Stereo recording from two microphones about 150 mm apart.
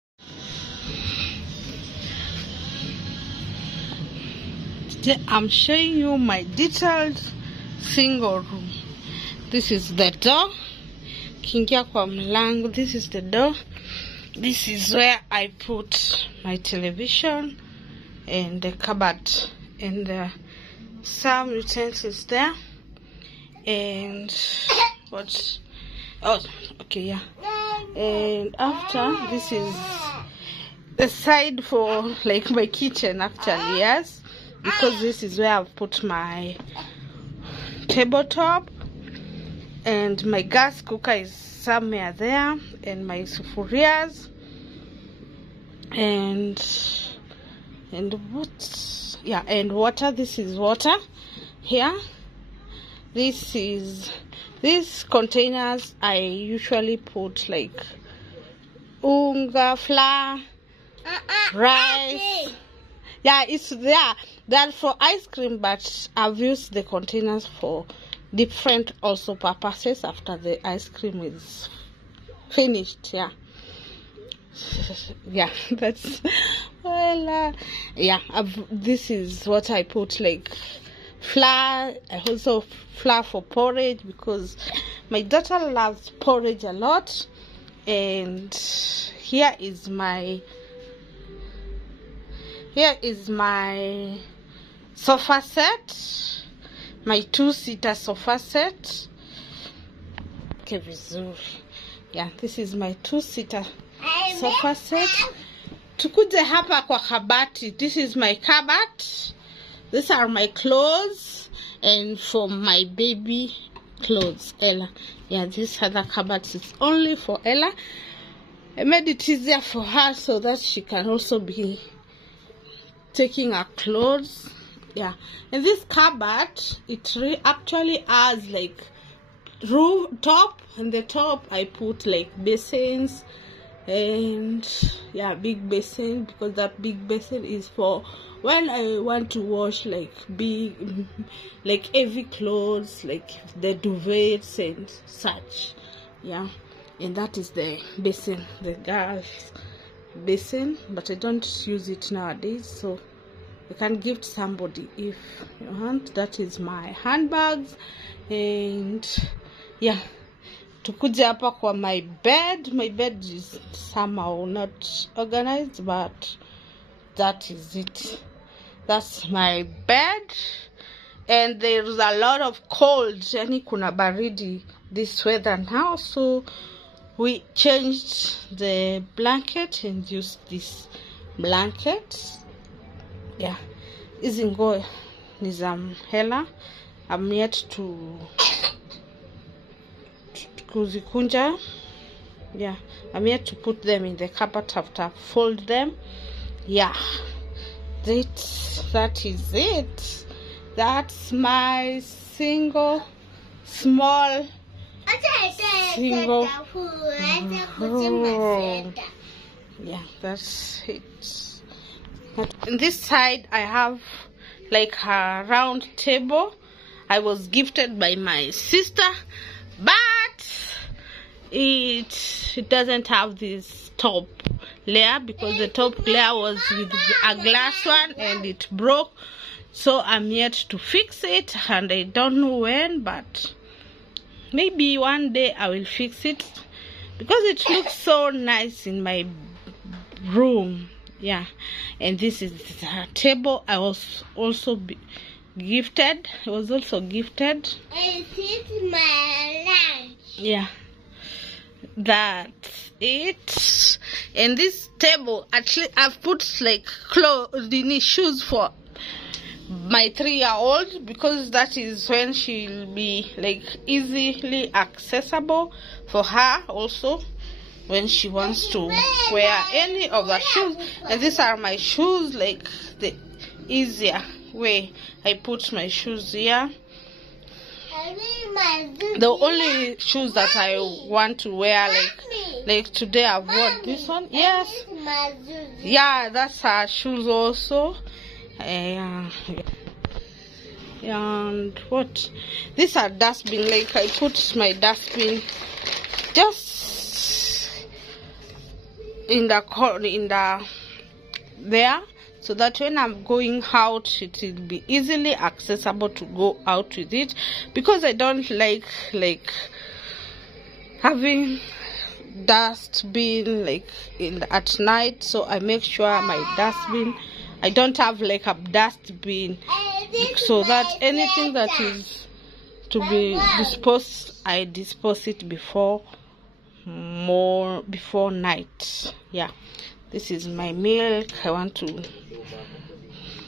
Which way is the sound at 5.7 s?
10° left (ahead or behind).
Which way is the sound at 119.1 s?
30° left (ahead or behind).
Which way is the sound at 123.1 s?
35° left (ahead or behind).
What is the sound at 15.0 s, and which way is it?
A woman's voice, centre (ahead or behind).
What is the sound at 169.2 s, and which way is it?
A woman's voice, 10° left (ahead or behind).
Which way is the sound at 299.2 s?
15° left (ahead or behind).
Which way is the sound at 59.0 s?
20° left (ahead or behind).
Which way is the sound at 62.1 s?
10° right (ahead or behind).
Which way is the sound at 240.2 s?
Centre (ahead or behind).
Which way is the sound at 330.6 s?
15° left (ahead or behind).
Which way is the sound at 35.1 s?
25° left (ahead or behind).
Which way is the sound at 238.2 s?
10° left (ahead or behind).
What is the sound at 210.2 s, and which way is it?
A woman's voice, 20° left (ahead or behind).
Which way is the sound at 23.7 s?
5° left (ahead or behind).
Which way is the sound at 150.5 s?
25° left (ahead or behind).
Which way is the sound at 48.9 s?
25° left (ahead or behind).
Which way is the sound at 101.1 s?
15° left (ahead or behind).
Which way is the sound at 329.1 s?
20° left (ahead or behind).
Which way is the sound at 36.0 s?
5° left (ahead or behind).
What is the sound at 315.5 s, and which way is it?
Wail, 20° left (ahead or behind).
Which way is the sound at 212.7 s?
5° left (ahead or behind).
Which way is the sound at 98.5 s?
25° left (ahead or behind).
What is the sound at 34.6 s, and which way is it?
A woman's voice, centre (ahead or behind).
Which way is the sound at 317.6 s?
20° left (ahead or behind).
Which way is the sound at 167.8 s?
25° left (ahead or behind).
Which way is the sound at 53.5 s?
25° left (ahead or behind).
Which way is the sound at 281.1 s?
5° left (ahead or behind).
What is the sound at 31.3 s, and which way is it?
A woman's voice, 20° left (ahead or behind).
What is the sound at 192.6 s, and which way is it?
A woman's voice, 10° left (ahead or behind).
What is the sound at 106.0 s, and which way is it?
A woman's voice, 30° left (ahead or behind).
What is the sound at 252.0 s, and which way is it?
A woman's voice, 10° left (ahead or behind).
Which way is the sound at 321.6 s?
35° right (ahead or behind).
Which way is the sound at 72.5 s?
30° left (ahead or behind).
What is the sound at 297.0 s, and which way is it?
Music, 20° left (ahead or behind).